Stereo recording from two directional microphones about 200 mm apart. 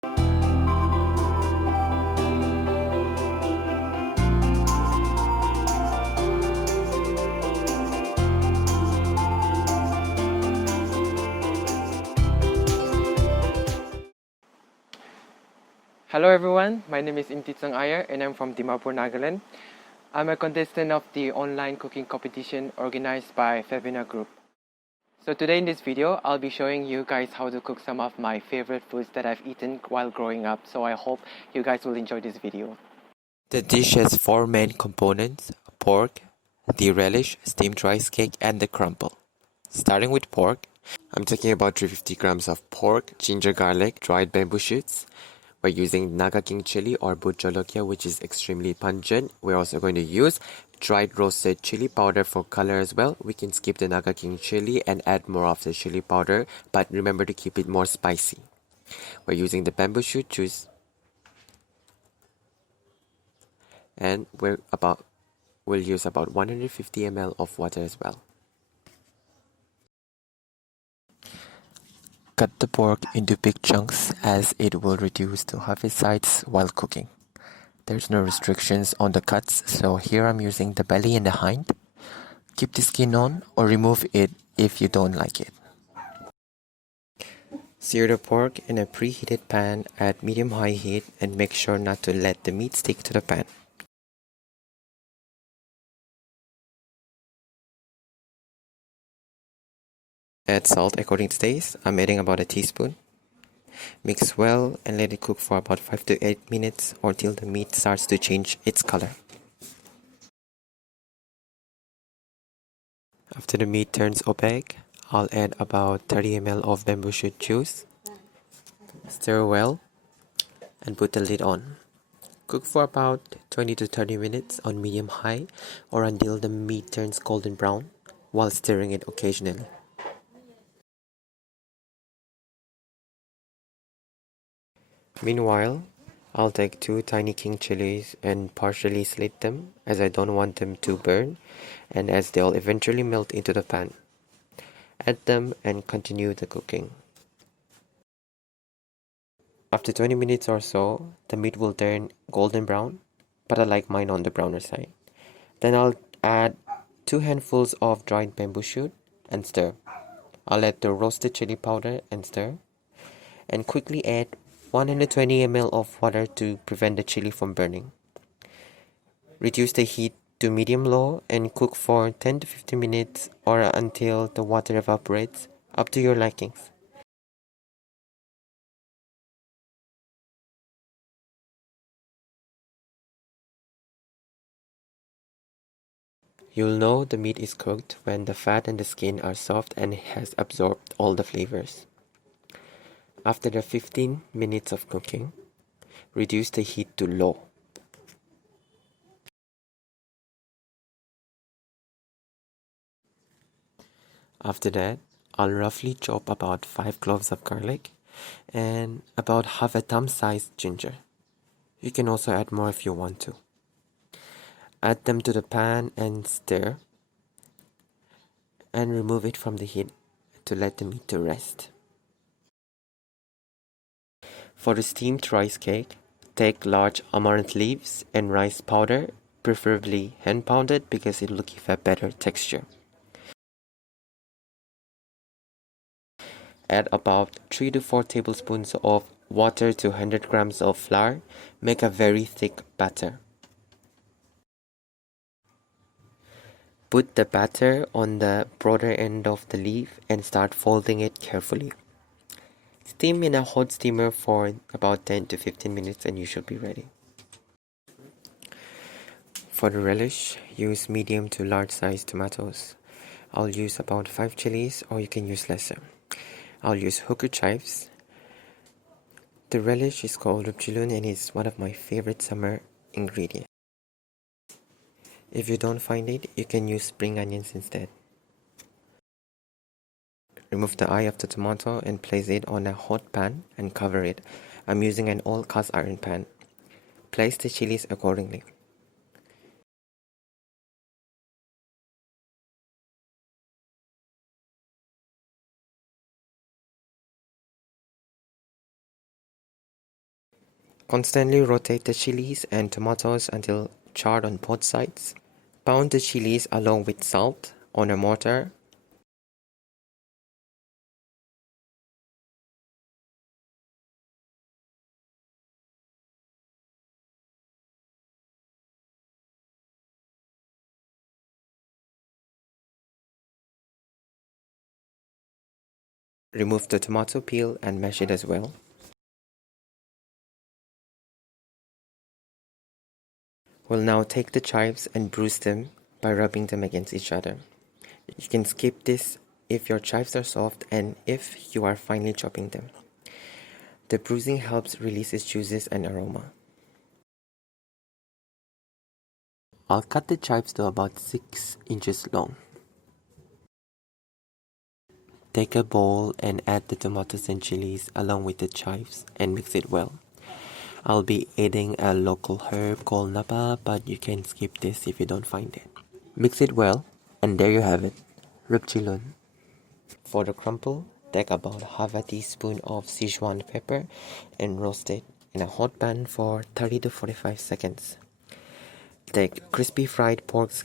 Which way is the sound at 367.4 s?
25° left (ahead or behind).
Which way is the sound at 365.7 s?
30° left (ahead or behind).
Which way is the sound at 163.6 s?
30° left (ahead or behind).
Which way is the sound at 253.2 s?
65° left (ahead or behind).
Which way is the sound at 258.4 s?
40° left (ahead or behind).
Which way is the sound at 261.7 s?
50° left (ahead or behind).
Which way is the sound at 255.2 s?
65° left (ahead or behind).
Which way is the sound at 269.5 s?
45° left (ahead or behind).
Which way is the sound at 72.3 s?
40° left (ahead or behind).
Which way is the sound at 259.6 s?
45° left (ahead or behind).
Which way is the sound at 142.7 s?
45° left (ahead or behind).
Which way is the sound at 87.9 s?
40° left (ahead or behind).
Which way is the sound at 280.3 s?
45° left (ahead or behind).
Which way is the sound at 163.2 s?
30° left (ahead or behind).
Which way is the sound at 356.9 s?
35° left (ahead or behind).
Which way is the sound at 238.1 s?
35° left (ahead or behind).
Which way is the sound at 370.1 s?
30° left (ahead or behind).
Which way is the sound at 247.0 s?
85° left.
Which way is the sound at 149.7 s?
35° left (ahead or behind).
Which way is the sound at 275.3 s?
50° left (ahead or behind).